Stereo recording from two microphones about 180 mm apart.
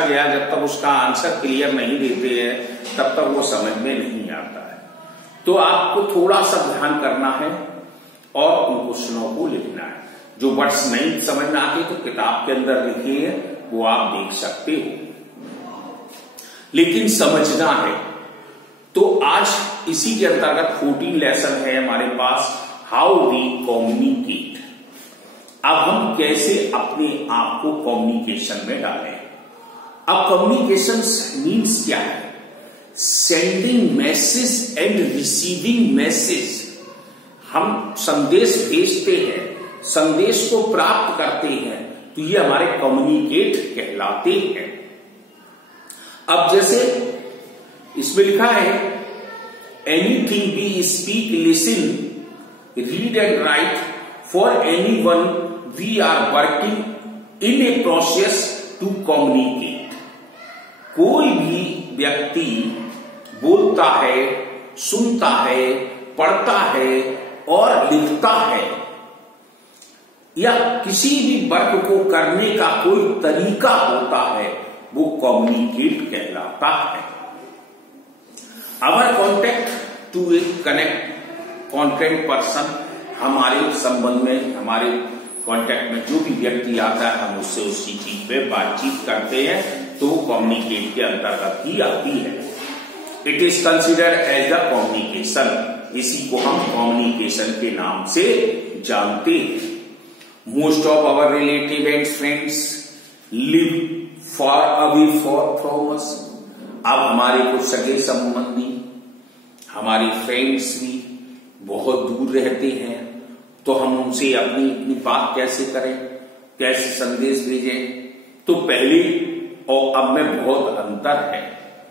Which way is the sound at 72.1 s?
15° left (ahead or behind).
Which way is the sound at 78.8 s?
15° left (ahead or behind).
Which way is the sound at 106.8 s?
15° left (ahead or behind).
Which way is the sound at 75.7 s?
15° left (ahead or behind).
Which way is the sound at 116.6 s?
10° left (ahead or behind).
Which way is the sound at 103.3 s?
15° left (ahead or behind).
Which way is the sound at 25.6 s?
10° left (ahead or behind).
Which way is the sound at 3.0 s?
10° left (ahead or behind).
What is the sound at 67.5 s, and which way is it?
Speech, 15° left (ahead or behind).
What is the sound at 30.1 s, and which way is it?
A man's voice, 15° left (ahead or behind).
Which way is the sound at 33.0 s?
15° left (ahead or behind).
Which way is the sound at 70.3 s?
10° left (ahead or behind).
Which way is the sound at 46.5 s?
10° left (ahead or behind).